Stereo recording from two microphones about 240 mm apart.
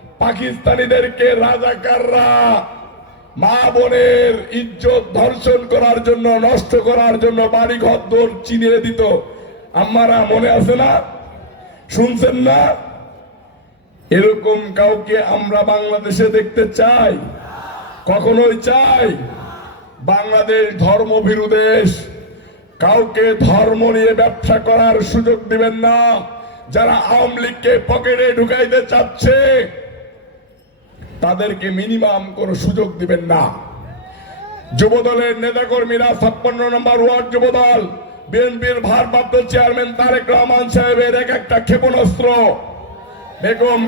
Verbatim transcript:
পাকিস্তানিদেরকে রাজাকাররা মা বোনের ইজ্জত ধর্ষণ করার জন্য, নষ্ট করার জন্য বাড়ি ঘর দৌড় চিনিয়ে দিত। আমারা মনে আছে না? শুনছেন না? এরকম কাউকে আমরা বাংলাদেশে দেখতে চাই? কখনোই চাই? বাংলাদেশ ধর্মভীরু দেশ, কাউকে ধর্ম নিয়ে ব্যবসা করার সুযোগ দিবেন না। যারা আওয়ামী লীগকে পকেটে ঢুকাইতে চাচ্ছে তাদেরকে মিনিমাম কোনো সুযোগ দিবেন না। যুবদলের নেতাকর্মীরা ছাপ্পান্ন নম্বর ওয়ার্ড যুবদল, বিএনপির ভারপ্রাপ্ত চেয়ারম্যান তারেক রহমান সাহেবের এক একটা ক্ষেপণাস্ত্র বেগম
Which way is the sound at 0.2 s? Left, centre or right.
Left.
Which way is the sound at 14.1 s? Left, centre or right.
Left.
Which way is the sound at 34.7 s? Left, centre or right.
Left.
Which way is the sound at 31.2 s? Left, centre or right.
Left.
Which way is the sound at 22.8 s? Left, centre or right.
Left.